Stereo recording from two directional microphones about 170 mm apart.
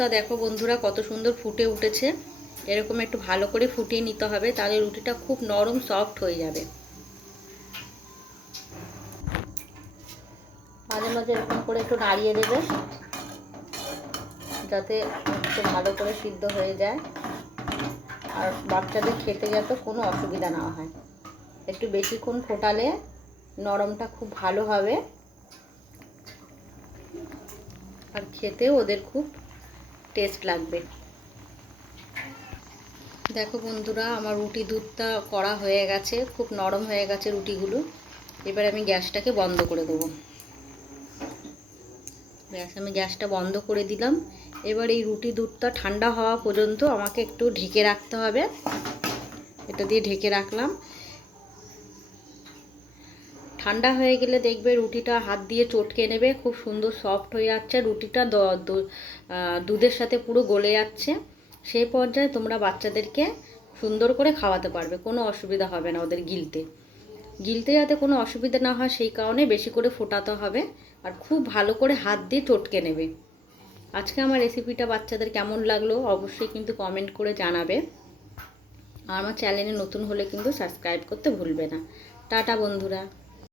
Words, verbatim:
দেখো বন্ধুরা কত সুন্দর ফুটে উঠেছে। এরকম একটু ভালো করে ফুটিয়ে নিতে হবে, তাহলে রুটিটা খুব নরম সফট হয়ে যাবে। মাঝে মাঝে এরকম করে একটু নাড়িয়ে দেবে যাতে একটু ভালো করে সিদ্ধ হয়ে যায়, আর বাচ্চাদের খেতে যাতে কোনো অসুবিধা না হয়। একটু বেশিক্ষণ ফোটালে নরমটা খুব ভালো হবে, আর খেতেও ওদের খুব টেস্ট লাগবে। দেখো বন্ধুরা আমার রুটি দুধটা করা হয়ে গেছে, খুব নরম হয়ে গেছে রুটিগুলো। এবার আমি গ্যাসটাকে বন্ধ করে দেবো। গ্যাস আমি গ্যাসটা বন্ধ করে দিলাম। এবার এই রুটি দুধটা ঠান্ডা হওয়া পর্যন্ত আমাকে একটু ঢেকে রাখতে হবে। এটা দিয়ে ঢেকে রাখলাম। ঠান্ডা হয়ে গেলে দেখবে রুটিটা হাত দিয়ে চটকে নেবে, খুব সুন্দর সফট হয়ে যাচ্ছে। রুটিটা দুধের সাথে পুরো গলে যাচ্ছে। সেই পর্যায়ে তোমরা বাচ্চাদেরকে সুন্দর করে খাওয়াতে পারবে, কোনো অসুবিধা হবে না ওদের গিলতে গিলতে যাতে কোনো অসুবিধা না হয় সেই কারণে বেশি করে ফোটাতে হবে, আর খুব ভালো করে হাত দিয়ে চটকে নেবে। আজকে আমার রেসিপিটা বাচ্চাদের কেমন লাগলো অবশ্যই কিন্তু কমেন্ট করে জানাবে। আর আমার চ্যানেলে নতুন হলে কিন্তু সাবস্ক্রাইব করতে ভুলবে না। টাটা বন্ধুরা।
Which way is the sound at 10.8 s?
15° right (ahead or behind).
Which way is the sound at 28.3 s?
15° right (ahead or behind).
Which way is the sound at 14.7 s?
10° right (ahead or behind).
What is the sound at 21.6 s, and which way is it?
Speech, 10° right (ahead or behind).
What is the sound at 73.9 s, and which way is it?
A woman's voice, 15° left (ahead or behind).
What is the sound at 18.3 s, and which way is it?
Speech, 10° right (ahead or behind).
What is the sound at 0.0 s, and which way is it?
Speech, 5° right (ahead or behind).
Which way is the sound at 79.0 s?
15° left (ahead or behind).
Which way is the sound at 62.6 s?
15° left (ahead or behind).